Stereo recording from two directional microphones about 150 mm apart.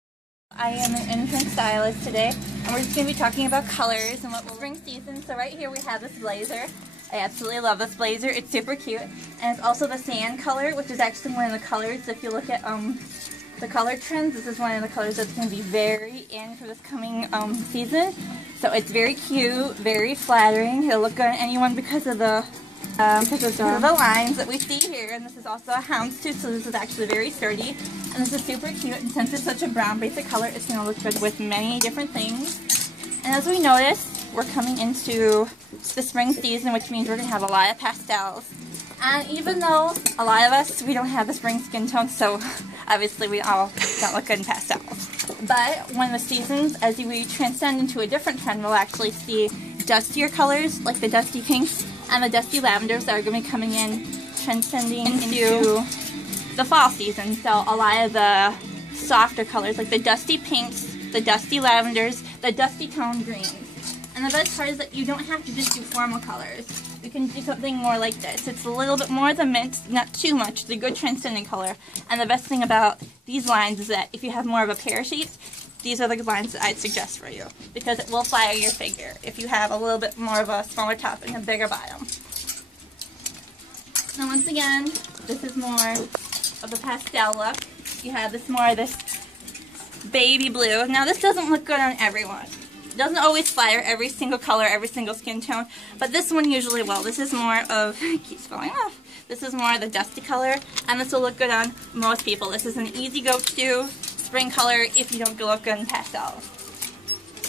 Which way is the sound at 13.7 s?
5° left (ahead or behind).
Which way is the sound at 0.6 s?
10° left (ahead or behind).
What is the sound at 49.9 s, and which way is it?
A woman's voice, 20° right (ahead or behind).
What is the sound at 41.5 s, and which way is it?
A woman's voice, 15° left (ahead or behind).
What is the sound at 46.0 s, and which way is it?
Speech, 20° left (ahead or behind).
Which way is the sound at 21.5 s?
5° right (ahead or behind).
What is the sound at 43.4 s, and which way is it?
Speech, centre (ahead or behind).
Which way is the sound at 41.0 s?
5° right (ahead or behind).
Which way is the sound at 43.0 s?
20° left (ahead or behind).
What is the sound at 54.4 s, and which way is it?
A woman's voice, centre (ahead or behind).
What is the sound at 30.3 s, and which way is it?
Speech, 15° right (ahead or behind).